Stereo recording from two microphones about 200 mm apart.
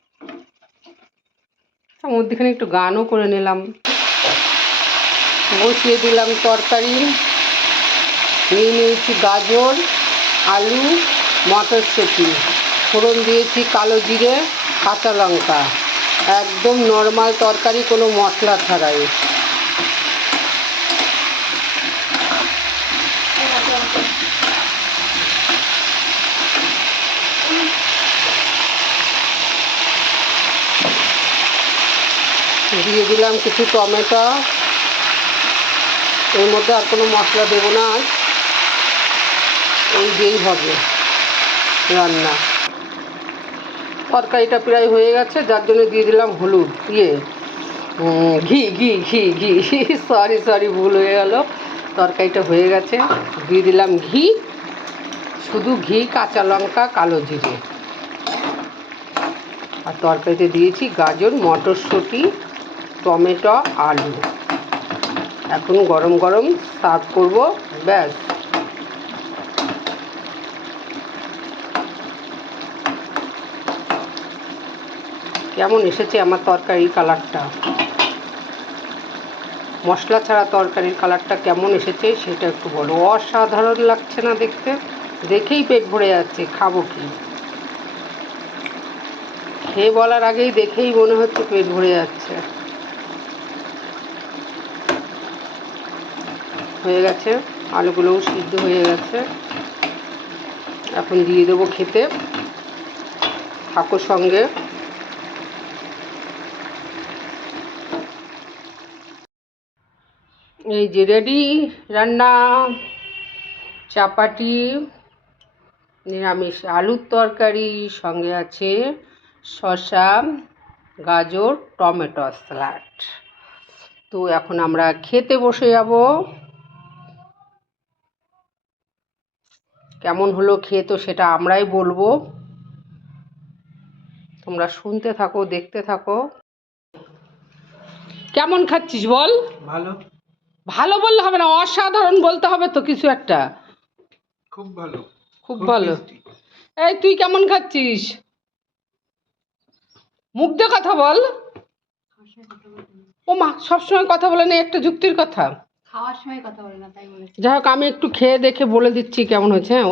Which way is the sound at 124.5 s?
Centre (ahead or behind).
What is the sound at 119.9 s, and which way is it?
Speech, 5° left (ahead or behind).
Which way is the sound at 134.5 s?
5° left (ahead or behind).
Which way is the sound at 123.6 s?
5° left (ahead or behind).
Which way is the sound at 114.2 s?
10° left (ahead or behind).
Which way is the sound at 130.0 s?
5° left (ahead or behind).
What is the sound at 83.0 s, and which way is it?
Speech, 5° left (ahead or behind).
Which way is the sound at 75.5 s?
Centre (ahead or behind).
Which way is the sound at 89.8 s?
Centre (ahead or behind).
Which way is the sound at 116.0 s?
10° left (ahead or behind).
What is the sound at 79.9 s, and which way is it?
Speech, centre (ahead or behind).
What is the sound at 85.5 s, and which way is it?
Speech, centre (ahead or behind).